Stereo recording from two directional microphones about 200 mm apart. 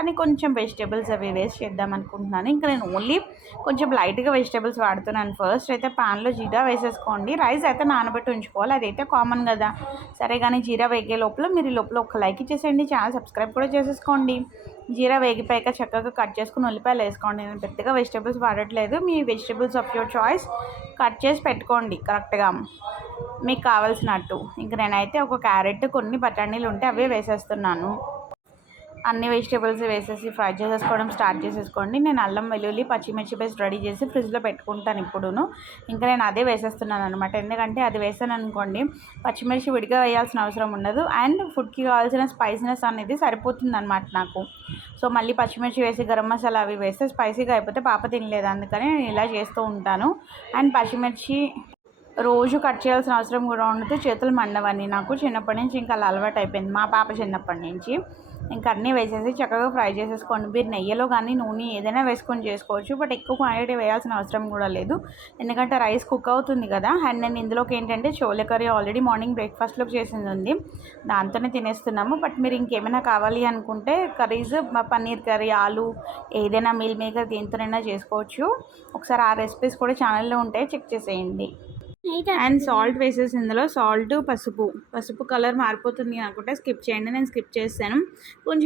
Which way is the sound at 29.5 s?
5° left (ahead or behind).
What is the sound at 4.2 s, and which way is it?
A woman's voice, 5° left (ahead or behind).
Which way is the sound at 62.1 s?
Centre (ahead or behind).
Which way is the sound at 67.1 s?
5° right (ahead or behind).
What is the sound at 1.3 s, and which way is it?
A woman's voice, 10° left (ahead or behind).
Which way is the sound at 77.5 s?
10° right (ahead or behind).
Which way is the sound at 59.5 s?
10° left (ahead or behind).